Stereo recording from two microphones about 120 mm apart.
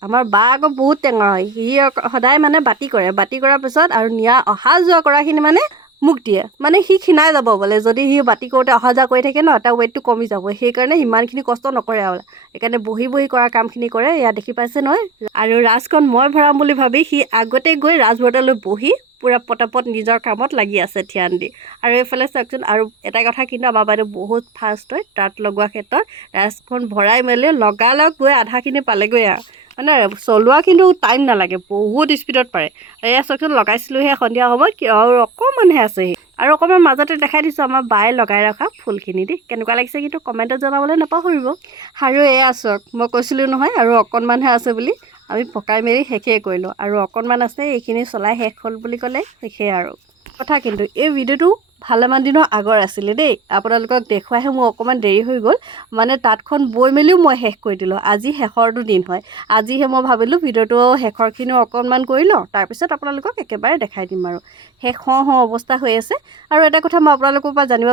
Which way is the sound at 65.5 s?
40° right (ahead or behind).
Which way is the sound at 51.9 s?
45° right (ahead or behind).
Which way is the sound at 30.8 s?
45° right (ahead or behind).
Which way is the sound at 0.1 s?
35° right (ahead or behind).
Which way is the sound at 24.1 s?
60° right (ahead or behind).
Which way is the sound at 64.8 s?
30° right (ahead or behind).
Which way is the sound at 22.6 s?
45° right (ahead or behind).